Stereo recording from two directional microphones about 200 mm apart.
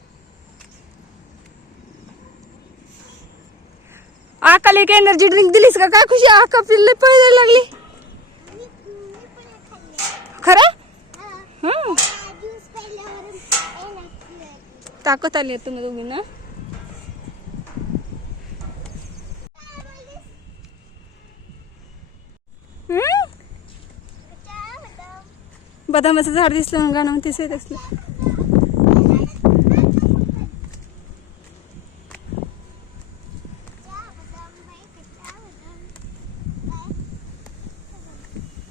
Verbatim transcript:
आकाला एक energy drink दिलीस का काय खुशी? आका पिल्ले पळायला लागली. खरं हम्म ताकद आली आहे तुम्ही दोघींना. बदामाचं झाड दिसलं म्हणून गाणं म्हणतेस येत असलं.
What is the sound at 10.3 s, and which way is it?
Dog, 15° right (ahead or behind).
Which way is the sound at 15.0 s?
20° right (ahead or behind).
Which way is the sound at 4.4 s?
10° right (ahead or behind).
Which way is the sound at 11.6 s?
30° right (ahead or behind).